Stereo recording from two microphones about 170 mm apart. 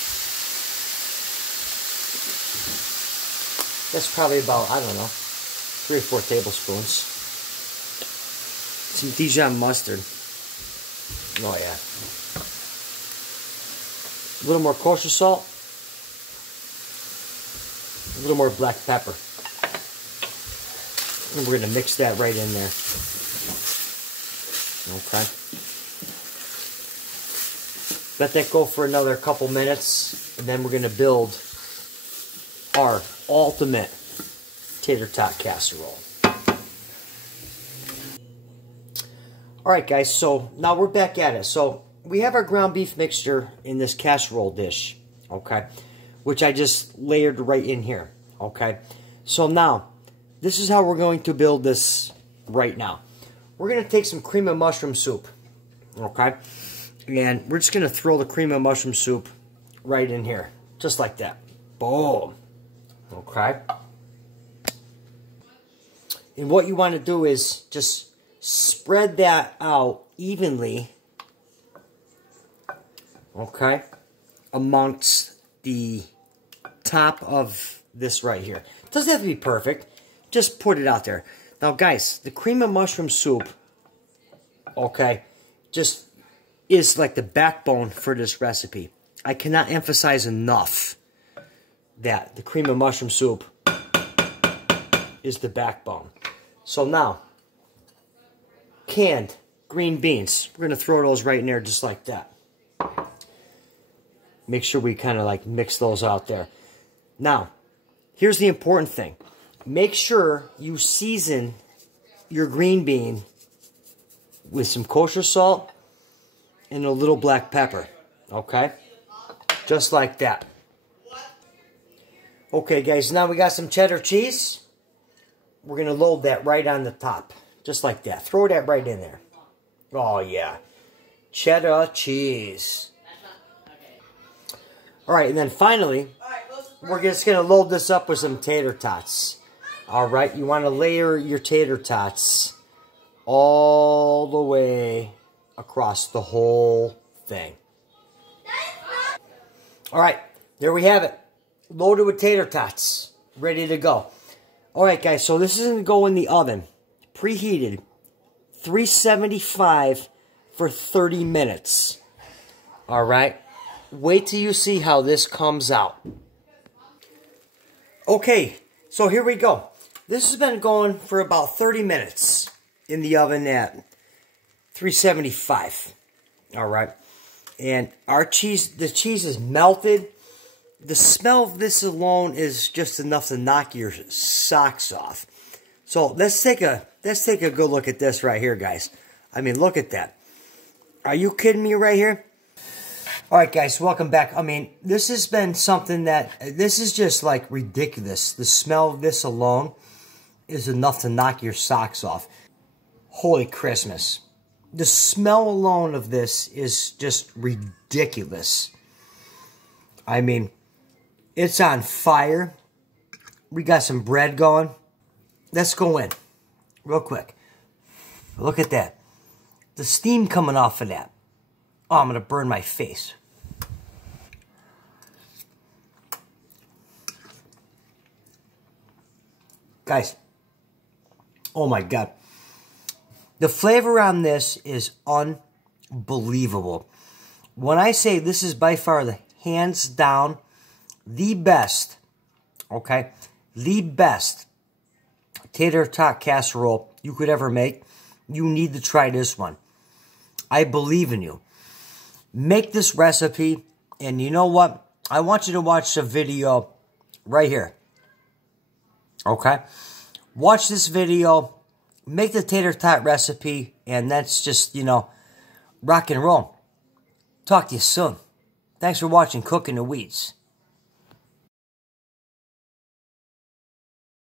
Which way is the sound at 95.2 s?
35° left (ahead or behind).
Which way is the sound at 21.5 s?
40° left (ahead or behind).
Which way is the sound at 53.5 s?
25° left (ahead or behind).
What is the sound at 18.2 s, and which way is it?
Sizzle, 35° left (ahead or behind).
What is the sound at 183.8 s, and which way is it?
Speech, 45° left (ahead or behind).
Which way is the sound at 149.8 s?
25° left (ahead or behind).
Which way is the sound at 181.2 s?
50° left (ahead or behind).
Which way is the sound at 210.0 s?
5° left (ahead or behind).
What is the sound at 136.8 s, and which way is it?
Speech, 15° left (ahead or behind).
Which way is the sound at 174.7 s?
40° left (ahead or behind).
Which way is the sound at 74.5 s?
60° left (ahead or behind).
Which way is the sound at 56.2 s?
55° left (ahead or behind).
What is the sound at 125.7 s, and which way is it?
Speech, 20° left (ahead or behind).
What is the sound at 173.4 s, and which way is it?
Speech, 55° left (ahead or behind).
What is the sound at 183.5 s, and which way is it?
Speech, 70° left (ahead or behind).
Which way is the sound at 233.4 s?
Centre (ahead or behind).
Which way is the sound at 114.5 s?
40° left (ahead or behind).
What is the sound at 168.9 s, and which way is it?
Speech, 40° left (ahead or behind).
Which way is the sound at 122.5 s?
35° left (ahead or behind).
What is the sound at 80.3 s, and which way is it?
Speech, 45° left (ahead or behind).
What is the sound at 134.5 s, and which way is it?
Clicking, 25° left (ahead or behind).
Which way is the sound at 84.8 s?
30° left (ahead or behind).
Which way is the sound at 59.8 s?
35° left (ahead or behind).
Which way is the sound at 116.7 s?
40° left (ahead or behind).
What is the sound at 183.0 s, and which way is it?
Speech, 45° left (ahead or behind).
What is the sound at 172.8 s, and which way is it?
Speech, 75° left (ahead or behind).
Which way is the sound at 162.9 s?
30° left (ahead or behind).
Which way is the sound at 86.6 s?
45° left (ahead or behind).